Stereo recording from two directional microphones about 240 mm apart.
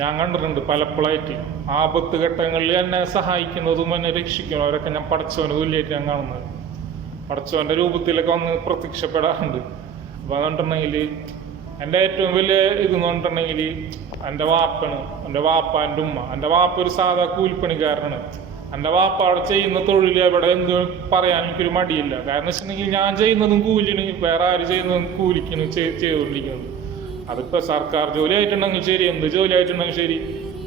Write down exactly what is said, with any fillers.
ഞാൻ കണ്ടിട്ടുണ്ട് പലപ്പോഴായിട്ട്. ആപത്ത് ഘട്ടങ്ങളിൽ എന്നെ സഹായിക്കുന്നതും എന്നെ രക്ഷിക്കുന്നവരൊക്കെ ഞാൻ പടച്ചവന് തുല്യമായിട്ട് ഞാൻ കാണുന്നത്. പടച്ചവന്റെ രൂപത്തിലൊക്കെ വന്ന് പ്രത്യക്ഷപ്പെടാറുണ്ട്. അപ്പൊ അതുകൊണ്ടുണ്ടെങ്കിൽ എൻ്റെ ഏറ്റവും വലിയ ഇതെന്ന് പറഞ്ഞിട്ടുണ്ടെങ്കിൽ എൻ്റെ വാപ്പാണ്. എൻ്റെ വാപ്പ എൻ്റെ ഉമ്മ. എൻ്റെ വാപ്പ ഒരു സാധാ കൂലിപ്പണിക്കാരനാണ്. എൻ്റെ വാപ്പ അവിടെ ചെയ്യുന്ന തൊഴിൽ എവിടെ എന്ത് പറയാൻ എനിക്കൊരു മടിയില്ല. കാരണം വെച്ചിട്ടുണ്ടെങ്കിൽ ഞാൻ ചെയ്യുന്നതും കൂലിന്, വേറെ ആര് ചെയ്യുന്നതും കൂലിക്കാണ് ചെയ്തുകൊണ്ടിരിക്കുന്നത്. അതിപ്പോൾ സർക്കാർ ജോലി ആയിട്ടുണ്ടെങ്കിൽ ശരി, എന്ത് ജോലി ആയിട്ടുണ്ടെങ്കിൽ ശരി,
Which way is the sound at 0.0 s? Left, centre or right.
Centre.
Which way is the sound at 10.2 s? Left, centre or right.
Centre.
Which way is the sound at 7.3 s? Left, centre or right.
Centre.